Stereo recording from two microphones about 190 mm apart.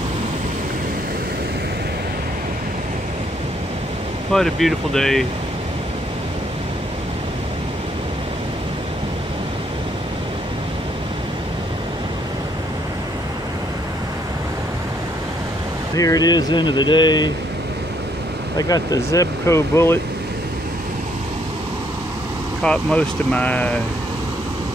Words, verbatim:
What a beautiful day. Here it is, end of the day. I got the Zebco bullet. Caught most of my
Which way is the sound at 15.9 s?
20° left (ahead or behind).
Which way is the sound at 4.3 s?
Centre (ahead or behind).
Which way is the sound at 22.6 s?
5° left (ahead or behind).